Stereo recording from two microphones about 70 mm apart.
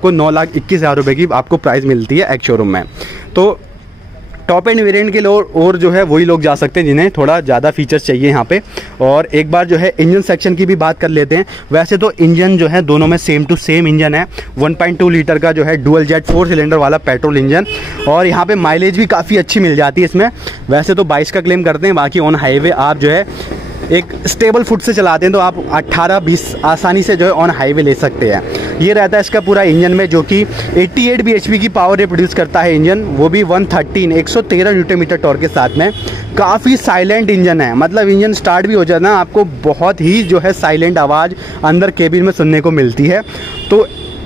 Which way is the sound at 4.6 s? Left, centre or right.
Right.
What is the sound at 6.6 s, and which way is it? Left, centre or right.
Speech, centre.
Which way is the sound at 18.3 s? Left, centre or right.
Centre.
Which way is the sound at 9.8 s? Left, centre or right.
Right.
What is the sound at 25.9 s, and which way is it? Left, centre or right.
Speech, right.